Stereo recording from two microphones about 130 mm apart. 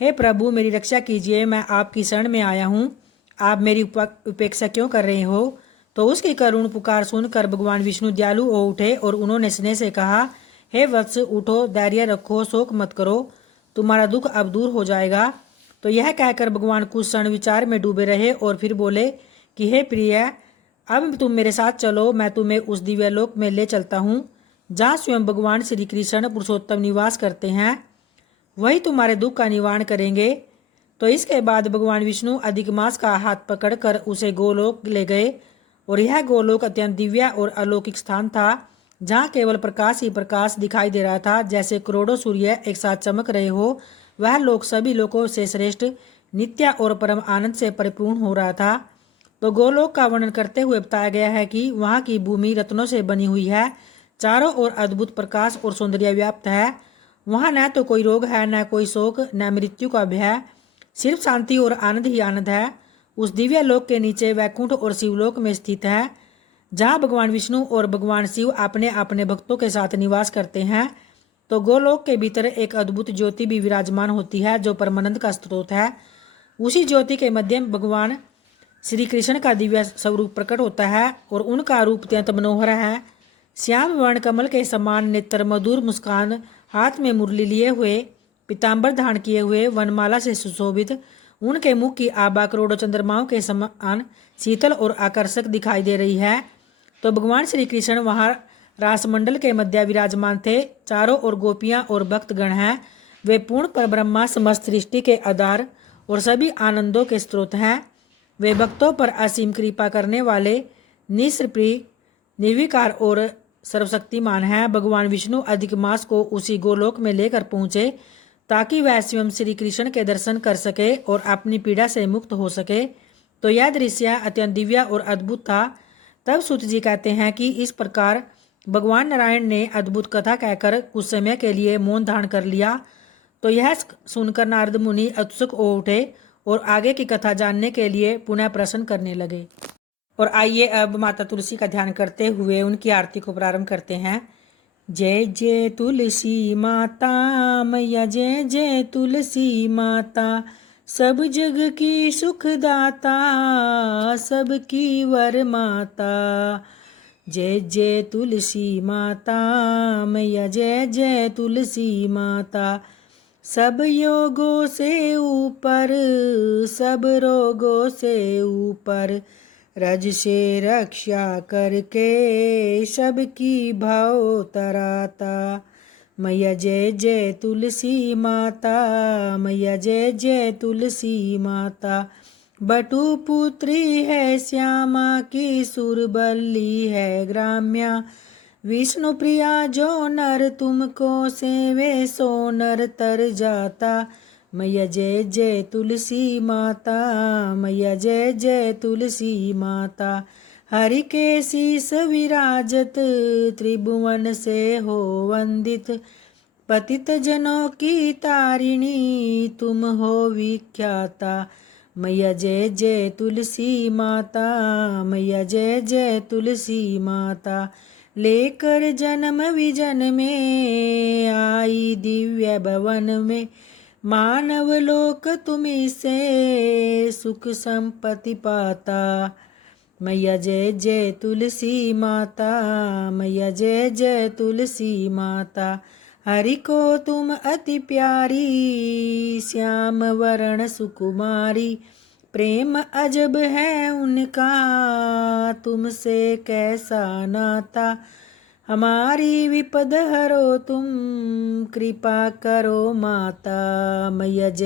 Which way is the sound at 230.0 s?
55° left (ahead or behind).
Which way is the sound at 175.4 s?
55° left (ahead or behind).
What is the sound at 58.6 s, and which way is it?
Speech, 60° left (ahead or behind).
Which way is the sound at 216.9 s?
50° left (ahead or behind).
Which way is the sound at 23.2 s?
50° left (ahead or behind).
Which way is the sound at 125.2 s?
70° left (ahead or behind).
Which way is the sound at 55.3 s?
45° left (ahead or behind).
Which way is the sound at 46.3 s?
50° left (ahead or behind).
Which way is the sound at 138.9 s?
50° left (ahead or behind).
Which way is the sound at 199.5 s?
50° left (ahead or behind).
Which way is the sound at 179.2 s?
45° left (ahead or behind).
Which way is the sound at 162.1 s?
50° left (ahead or behind).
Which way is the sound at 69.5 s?
55° left (ahead or behind).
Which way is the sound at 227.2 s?
60° left (ahead or behind).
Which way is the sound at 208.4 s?
65° left (ahead or behind).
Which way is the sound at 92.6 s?
60° left (ahead or behind).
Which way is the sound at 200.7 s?
55° left (ahead or behind).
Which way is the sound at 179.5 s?
55° left (ahead or behind).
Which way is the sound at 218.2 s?
60° left (ahead or behind).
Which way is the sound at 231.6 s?
55° left (ahead or behind).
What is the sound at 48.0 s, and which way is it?
Speech, 45° left (ahead or behind).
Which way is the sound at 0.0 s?
50° left (ahead or behind).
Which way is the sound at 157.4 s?
55° left (ahead or behind).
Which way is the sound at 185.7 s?
55° left (ahead or behind).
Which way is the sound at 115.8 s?
55° left (ahead or behind).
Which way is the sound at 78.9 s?
60° left (ahead or behind).